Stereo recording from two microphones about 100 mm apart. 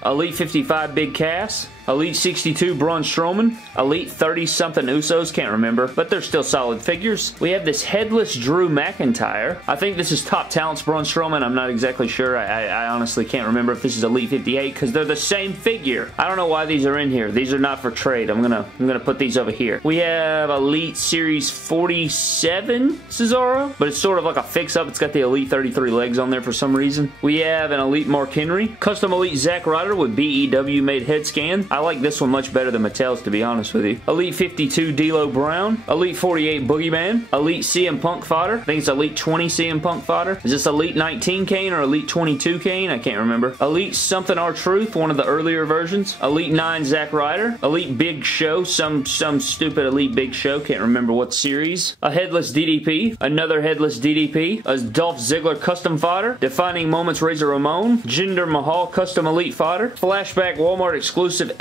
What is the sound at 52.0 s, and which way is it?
A man's voice, 15° right (ahead or behind).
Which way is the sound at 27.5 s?
15° right (ahead or behind).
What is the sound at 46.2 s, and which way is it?
A man's voice, 10° right (ahead or behind).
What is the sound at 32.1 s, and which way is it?
Speech, 20° right (ahead or behind).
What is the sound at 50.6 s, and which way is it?
Speech, 35° right (ahead or behind).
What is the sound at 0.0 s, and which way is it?
Speech, 15° right (ahead or behind).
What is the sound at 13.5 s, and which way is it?
Speech, 30° right (ahead or behind).